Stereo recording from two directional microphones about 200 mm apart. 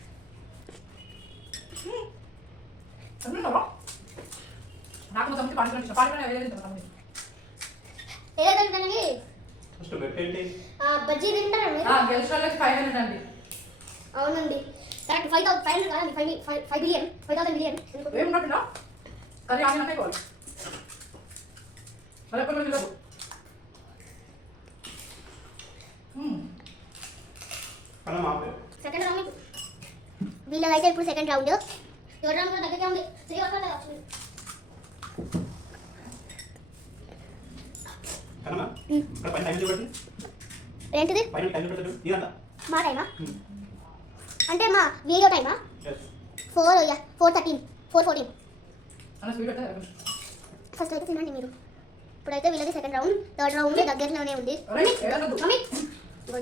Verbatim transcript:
నాకు మొత్తం పాడి కనిపిస్తా పాడి కన్నా వేరే తింటా తమ్ముడు ఏదో తింటానికి ఫస్ట్ పెట్టండి ఆ బజ్జీ తింటారా మీరు ఆ గెలిచాలకి ఐదు వందలు అండి అవునండి కరెక్ట్ ఐదు వేల ఐదు వందలు కాదండి ఐదు బిలియన్ ఐదు వేల బిలియన్ ఏం ఉన్నట్టునా కర్రీ ఆని నన్నే కావాలి మళ్ళీ కొన్ని నిలబడు హ్మ్ అన్న మాపే సెకండ్ రౌండ్ వీళ్ళైతే ఇప్పుడు సెకండ్ రౌండ్ థర్డ్ రౌండ్ కూడా దగ్గరగా ఉంది త్రీ వరకు కావచ్చు కన్నా ఇక్కడ పైన టైం చూడండి ఏంటిది పైన టైం చూడండి ఇదంతా మా టైమా అంటే మా వీడియో టైమా yes four yeah four thirteen four fourteen అన్న స్పీడ్ పెట్టా ఫస్ట్ అయితే తినండి మీరు ఇప్పుడైతే వీళ్ళది సెకండ్ రౌండ్ థర్డ్ రౌండ్ దగ్గరలోనే ఉంది మమ్మీ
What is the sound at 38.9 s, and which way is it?
Speech, 25° right (ahead or behind).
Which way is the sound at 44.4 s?
10° left (ahead or behind).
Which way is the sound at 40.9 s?
Centre (ahead or behind).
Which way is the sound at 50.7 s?
15° left (ahead or behind).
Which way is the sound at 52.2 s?
5° right (ahead or behind).